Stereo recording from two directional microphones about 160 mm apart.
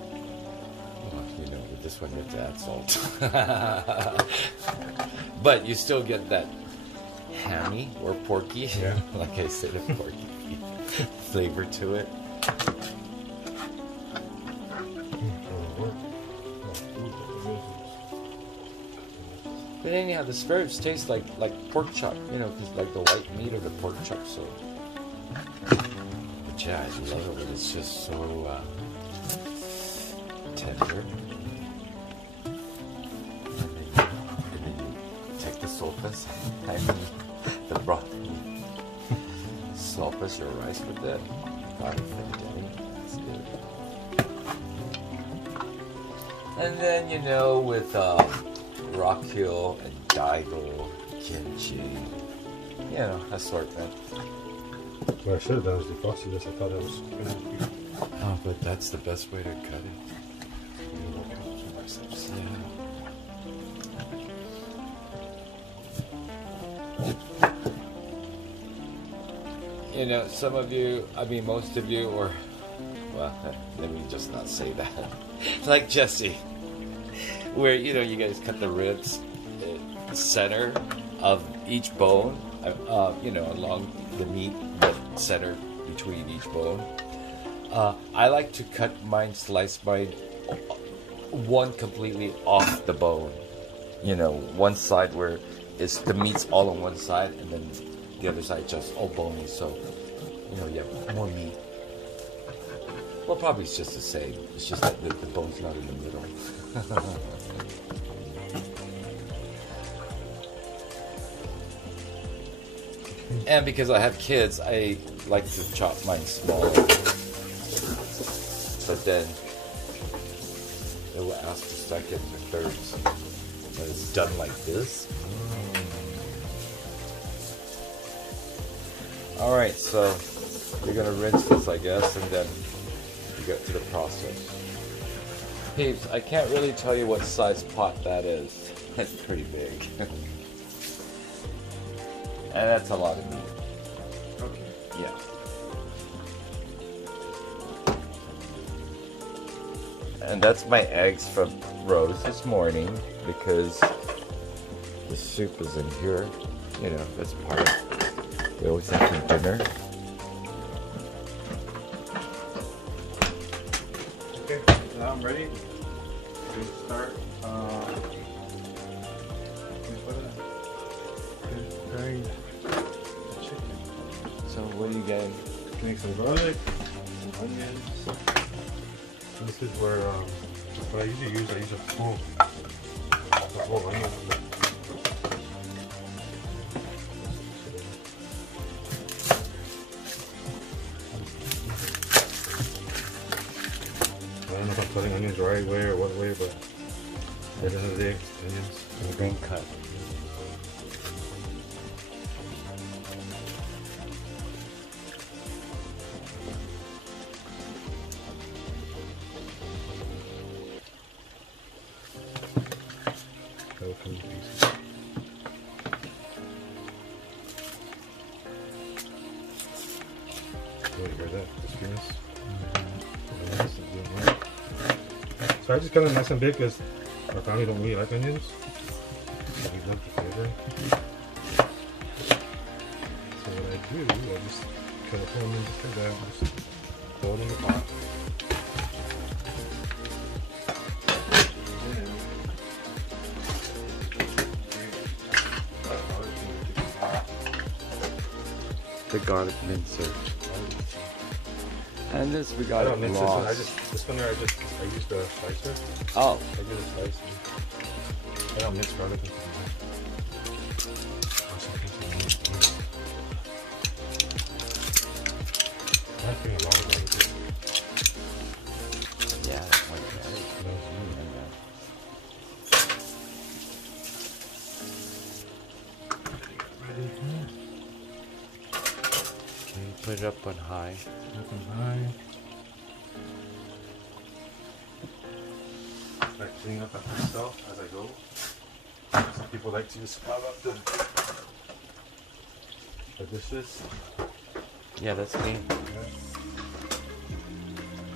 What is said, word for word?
Well, you know, with this one you have to add salt. But you still get that hammy or porky, yeah. Like I said, a porky flavor to it. But anyhow, the spare ribs taste like like pork chop, you know, because like the white meat of the pork chop. So, but yeah, I love it when it's just so uh, tender. And then, you, and then you take the sopas, I mean the broth, sopas or rice with that garlic fettuccine. That's good. And then you know with. Uh, Rock Hill and Daigo, kimchi, you know, assortment. Well, I should have done was defrosted this. I thought it was good. Oh, but that's the best way to cut it. Yeah. You know, some of you, I mean, most of you, or, well, let me just not say that. Like Jesse. Where, you know, you guys cut the ribs uh, center of each bone, uh, you know, along the meat, but center between each bone. Uh, I like to cut mine, slice mine, one completely off the bone. You know, one side where it's the meat's all on one side, and then the other side just all bony. So, you know, you have more meat. Well, probably it's just the same. It's just that the, the bone's not in the middle. And because I have kids, I like to chop mine smaller. But then it will ask for seconds or thirds. But it's done like this. Mm. Alright, so we're gonna rinse this, I guess, and then we get to the process. Peeps, I can't really tell you what size pot that is. That's pretty big. And that's a lot of meat. Okay. Yeah. And that's my eggs from Rose this morning because the soup is in here. You know, that's part of it. We always have for dinner. Okay, now I'm ready. We start. Uh, preparing the chicken. So what are you getting? Make some garlic, some onions. And this is where um, what I usually use. I use a full, a full onion. I don't know if I'm cutting onions the right way or what way, but at the end of the day, onions. And green cut. So I just cut them nice and big because our family don't really like onions. So we love the flavor. So what I do, I just cut a whole onion just like that. Just throw it in the pot. The garlic mincer. And this we got it raw. I just this one there I just I used the slicer. Oh. I did a slicer. I don't mix garlic into Yeah, that's one garlic. Okay, put it up on high. Up on high. I clean up after myself as I go. Some people like to just pile up the, the dishes. Yeah, that's me. Yeah.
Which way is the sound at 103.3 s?
35° right (ahead or behind).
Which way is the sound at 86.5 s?
40° right (ahead or behind).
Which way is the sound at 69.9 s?
40° right (ahead or behind).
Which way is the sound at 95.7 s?
15° right (ahead or behind).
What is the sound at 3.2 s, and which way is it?
Speech, 40° right (ahead or behind).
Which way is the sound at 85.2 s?
40° right (ahead or behind).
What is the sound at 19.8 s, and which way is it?
Speech, 35° right (ahead or behind).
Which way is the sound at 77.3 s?
50° right (ahead or behind).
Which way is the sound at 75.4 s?
35° right (ahead or behind).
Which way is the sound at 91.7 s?
40° right (ahead or behind).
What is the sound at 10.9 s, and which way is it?
Speech, 40° right (ahead or behind).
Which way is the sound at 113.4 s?
45° right (ahead or behind).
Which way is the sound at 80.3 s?
40° right (ahead or behind).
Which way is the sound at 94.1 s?
10° right (ahead or behind).